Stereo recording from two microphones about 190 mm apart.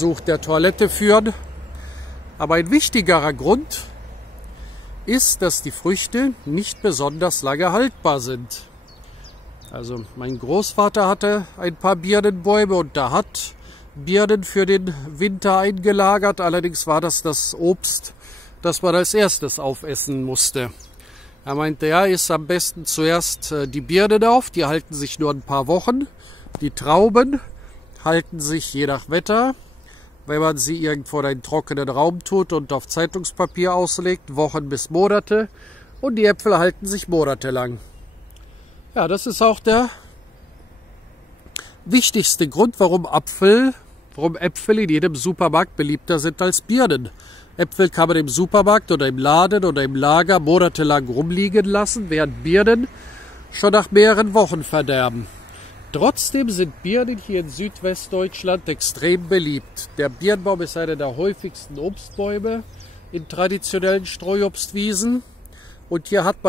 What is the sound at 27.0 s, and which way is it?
Speech, centre (ahead or behind).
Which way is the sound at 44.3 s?
5° left (ahead or behind).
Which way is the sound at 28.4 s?
25° left (ahead or behind).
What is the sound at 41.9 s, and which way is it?
Speech, 20° left (ahead or behind).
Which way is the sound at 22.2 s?
Centre (ahead or behind).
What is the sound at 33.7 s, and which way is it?
Speech, 20° left (ahead or behind).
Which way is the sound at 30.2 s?
10° left (ahead or behind).